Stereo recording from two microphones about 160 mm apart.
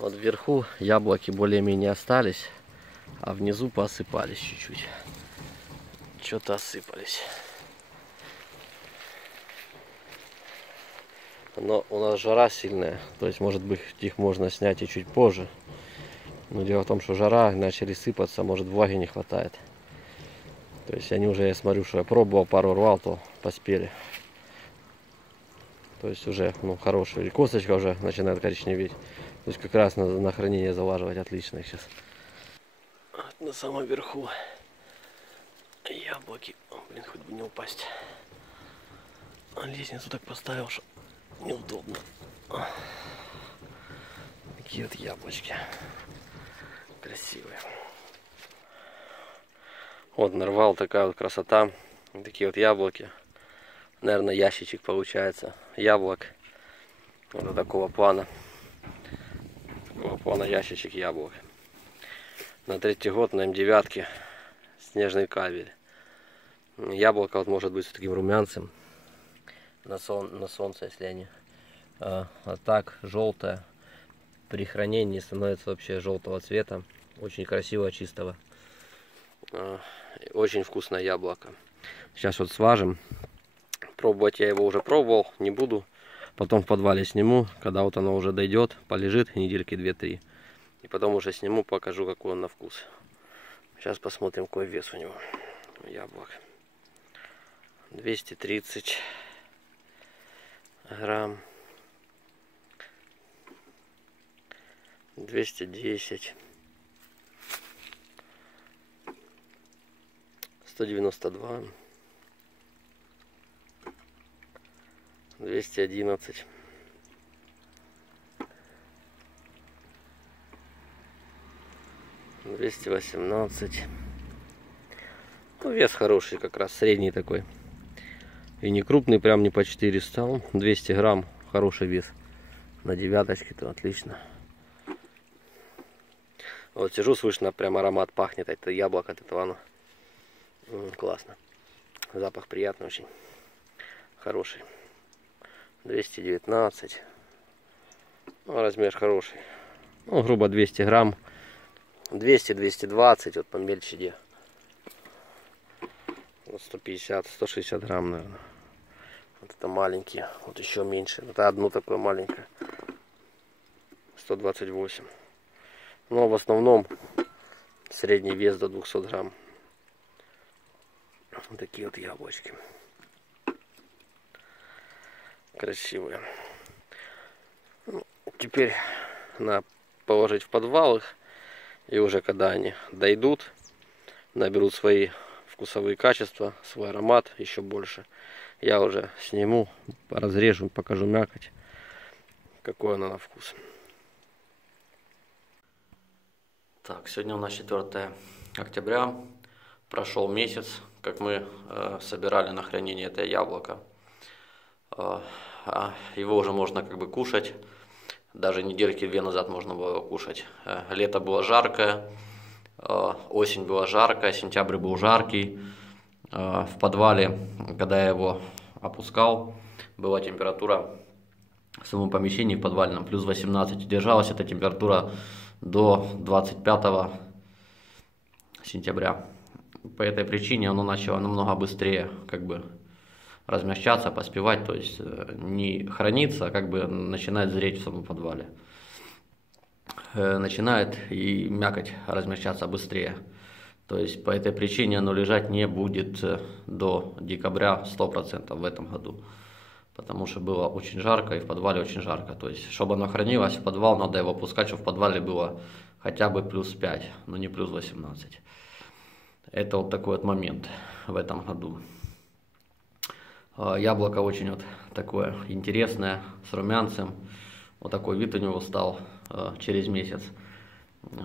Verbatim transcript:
Вот вверху яблоки более-менее остались, а внизу посыпались чуть-чуть. Что-то осыпались. Но у нас жара сильная, то есть, может быть, их можно снять и чуть позже. Но дело в том, что жара, начали сыпаться, может, влаги не хватает. То есть они уже, я смотрю, что я пробовал, пару рвал, то поспели. То есть уже, ну, хорошая. И косточка уже начинает коричневеть. То есть как раз надо на хранение залаживать. Отлично их сейчас. Вот на самом верху яблоки. О, блин, хоть бы не упасть. Лестницу так поставил, что неудобно. Такие вот яблочки. Красивые. Вот нарвал, такая вот красота. Такие вот яблоки. Наверное, ящичек получается. Яблок. Вот такого плана. Такого плана ящичек яблок. На третий год на эм девять снежный кабель. Яблоко вот может быть с таким румянцем. На, сон, на солнце, если они. А, а так желтое. При хранении становится вообще желтого цвета. Очень красиво, чистого. А, очень вкусное яблоко. Сейчас вот сважим. Пробовать я его уже пробовал, не буду. Потом в подвале сниму, когда вот оно уже дойдет, полежит недельки две-три. И потом уже сниму, покажу, какой он на вкус. Сейчас посмотрим, какой вес у него. Яблок. двести тридцать грамм. двести десять. сто девяносто два. двести одиннадцать. двести восемнадцать. Ну, вес хороший, как раз средний такой. И не крупный, прям не по четыреста. двести грамм, хороший вес. На девяточке, то отлично. Вот сижу, слышно, прям аромат пахнет. Это яблоко от этого, оно М-м, классно. Запах приятный очень. Хороший. двести девятнадцать. Ну, размер хороший. Ну, грубо двести грамм. двести — двести двадцать. Вот помельче где. Вот сто пятьдесят — сто шестьдесят грамм, наверное. Вот это маленькие. Вот еще меньше. Это одно такое маленькое. сто двадцать восемь. Но в основном средний вес до двухсот грамм. Вот такие вот яблочки. Красивые. Ну, теперь надо положить в подвал их. И уже когда они дойдут, наберут свои вкусовые качества, свой аромат еще больше, я уже сниму, разрежу, покажу мякоть, какой она на вкус. Так, сегодня у нас четвёртое октября. Прошел месяц, как мы э, собирали на хранение это яблоко. Э, э, его уже можно как бы кушать. Даже недельки две назад можно было его кушать. Э, лето было жаркое, э, осень была жаркая, сентябрь был жаркий. Э, в подвале, когда я его опускал, была температура в самом помещении в подвальном плюс восемнадцать. Держалась эта температура до двадцать пятого сентября. По этой причине оно начало намного быстрее как бы размягчаться, поспевать, то есть не храниться, а как бы начинает зреть в самом подвале. Начинает и мякоть размягчаться быстрее. То есть по этой причине оно лежать не будет до декабря сто процентов в этом году. Потому что было очень жарко и в подвале очень жарко. То есть чтобы оно хранилось в подвал, надо его пускать, чтобы в подвале было хотя бы плюс пять, но не плюс восемнадцать. Это вот такой вот момент в этом году. Яблоко очень вот такое интересное, с румянцем. Вот такой вид у него стал через месяц.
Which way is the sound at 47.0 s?
10° left (ahead or behind).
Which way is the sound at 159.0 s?
10° left (ahead or behind).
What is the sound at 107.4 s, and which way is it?
Walk, 20° left (ahead or behind).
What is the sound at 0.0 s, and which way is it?
Speech, 5° right (ahead or behind).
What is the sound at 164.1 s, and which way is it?
Speech, 5° left (ahead or behind).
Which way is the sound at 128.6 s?
5° left (ahead or behind).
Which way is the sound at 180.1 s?
5° left (ahead or behind).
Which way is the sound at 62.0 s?
5° left (ahead or behind).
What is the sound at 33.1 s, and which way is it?
Speech, centre (ahead or behind).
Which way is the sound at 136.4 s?
5° left (ahead or behind).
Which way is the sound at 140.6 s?
10° left (ahead or behind).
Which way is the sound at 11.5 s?
5° left (ahead or behind).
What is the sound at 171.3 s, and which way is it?
Speech, 10° left (ahead or behind).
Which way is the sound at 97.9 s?
5° left (ahead or behind).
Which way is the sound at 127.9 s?
5° left (ahead or behind).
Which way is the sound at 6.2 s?
Centre (ahead or behind).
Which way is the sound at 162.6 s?
5° left (ahead or behind).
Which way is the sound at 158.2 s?
5° left (ahead or behind).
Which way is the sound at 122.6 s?
5° left (ahead or behind).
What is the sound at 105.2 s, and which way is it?
Speech, 5° left (ahead or behind).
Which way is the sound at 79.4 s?
Centre (ahead or behind).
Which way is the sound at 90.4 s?
5° left (ahead or behind).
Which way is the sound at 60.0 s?
5° left (ahead or behind).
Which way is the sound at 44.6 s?
5° left (ahead or behind).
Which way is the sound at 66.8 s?
5° left (ahead or behind).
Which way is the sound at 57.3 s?
15° left (ahead or behind).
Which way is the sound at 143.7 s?
5° left (ahead or behind).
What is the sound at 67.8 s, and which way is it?
Speech, centre (ahead or behind).